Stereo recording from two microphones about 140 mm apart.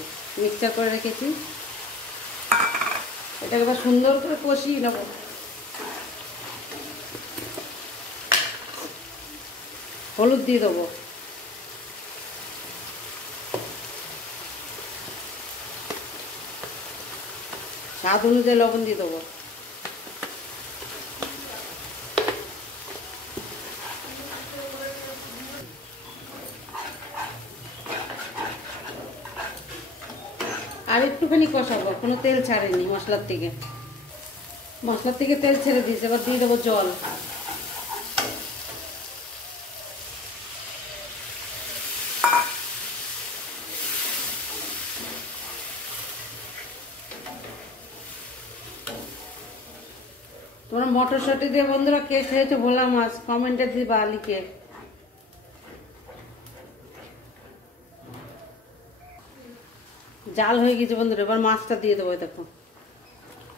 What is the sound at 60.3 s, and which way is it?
A woman's voice, 55° left (ahead or behind).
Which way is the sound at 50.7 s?
50° left (ahead or behind).